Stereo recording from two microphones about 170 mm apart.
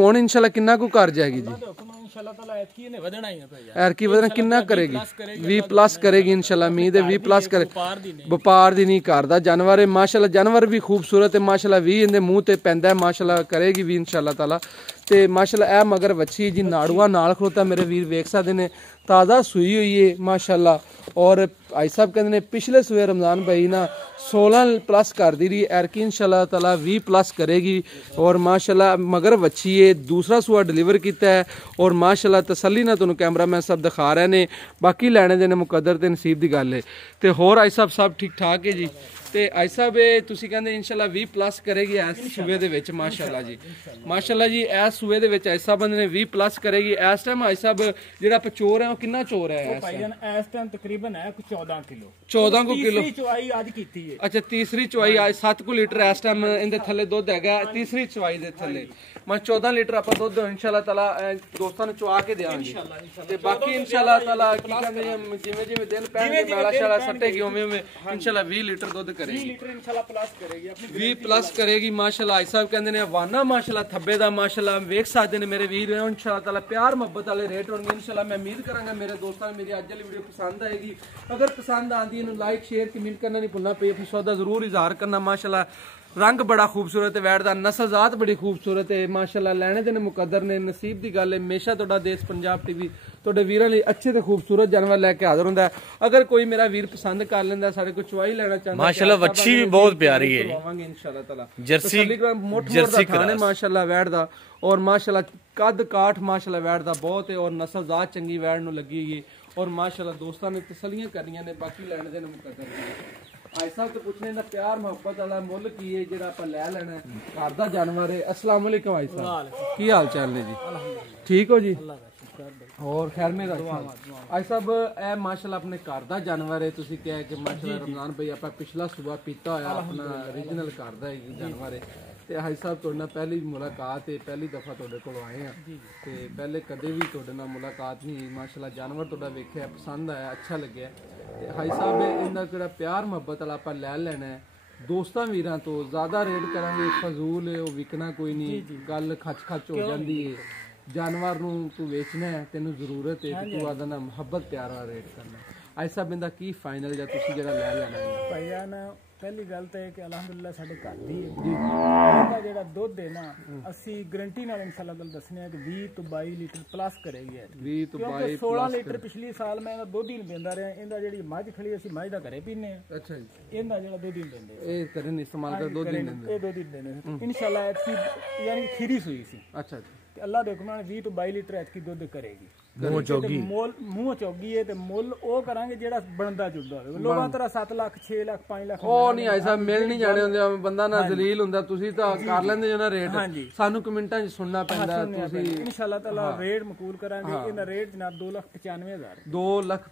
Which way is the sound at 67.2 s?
30° left (ahead or behind).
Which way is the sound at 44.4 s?
60° left (ahead or behind).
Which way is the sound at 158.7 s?
15° left (ahead or behind).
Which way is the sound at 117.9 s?
60° right (ahead or behind).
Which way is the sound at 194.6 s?
20° left (ahead or behind).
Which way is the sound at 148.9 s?
25° left (ahead or behind).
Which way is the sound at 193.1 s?
15° left (ahead or behind).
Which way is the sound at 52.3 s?
55° left (ahead or behind).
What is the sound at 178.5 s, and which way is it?
Speech, 15° left (ahead or behind).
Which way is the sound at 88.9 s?
40° right (ahead or behind).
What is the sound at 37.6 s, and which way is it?
Speech, 30° left (ahead or behind).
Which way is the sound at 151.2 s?
20° left (ahead or behind).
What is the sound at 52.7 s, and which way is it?
Speech, 40° left (ahead or behind).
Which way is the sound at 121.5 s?
45° right (ahead or behind).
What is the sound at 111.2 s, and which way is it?
Speech, 35° right (ahead or behind).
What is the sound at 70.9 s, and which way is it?
A man's voice, 45° left (ahead or behind).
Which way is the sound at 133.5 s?
20° left (ahead or behind).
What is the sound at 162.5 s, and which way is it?
Speech, 15° left (ahead or behind).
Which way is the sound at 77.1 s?
10° right (ahead or behind).